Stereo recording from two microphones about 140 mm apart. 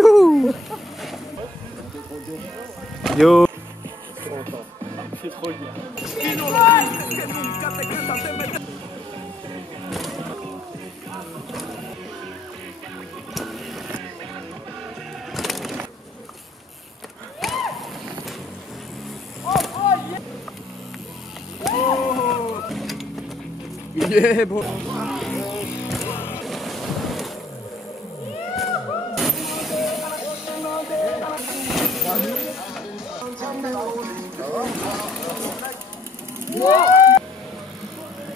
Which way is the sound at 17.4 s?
Centre (ahead or behind).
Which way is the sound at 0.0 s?
Centre (ahead or behind).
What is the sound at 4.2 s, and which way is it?
Music, 40° right (ahead or behind).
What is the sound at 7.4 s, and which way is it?
Music, 60° left (ahead or behind).